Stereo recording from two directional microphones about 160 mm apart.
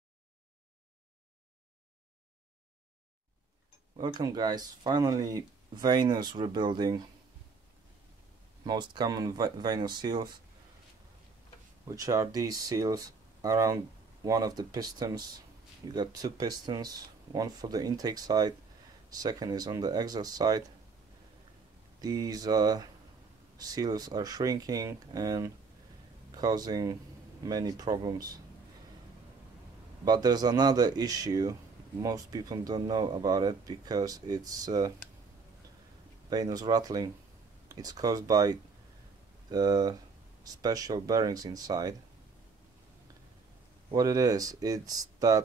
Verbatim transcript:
Welcome guys, finally Venus rebuilding, most common Venus seals, which are these seals around one of the pistons. You got two pistons, one for the intake side, second is on the exhaust side. These uh, seals are shrinking and causing many problems. But there's another issue. Most people don't know about it because it's uh, Venus rattling. It's caused by uh, special bearings inside. What it is, it's that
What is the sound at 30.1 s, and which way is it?
Speech, 25° right (ahead or behind).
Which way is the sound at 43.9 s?
20° right (ahead or behind).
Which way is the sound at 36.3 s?
25° right (ahead or behind).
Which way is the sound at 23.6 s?
25° right (ahead or behind).